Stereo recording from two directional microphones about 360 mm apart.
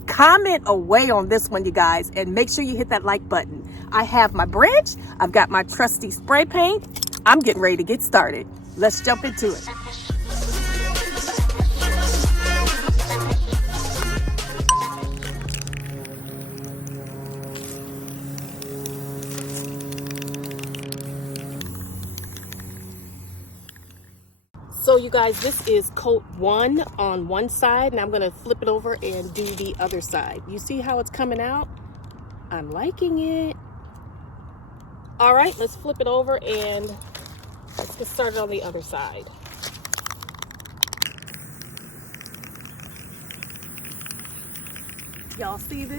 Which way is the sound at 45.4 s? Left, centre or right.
Centre.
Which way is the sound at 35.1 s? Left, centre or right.
Left.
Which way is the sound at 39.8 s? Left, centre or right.
Centre.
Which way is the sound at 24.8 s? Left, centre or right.
Centre.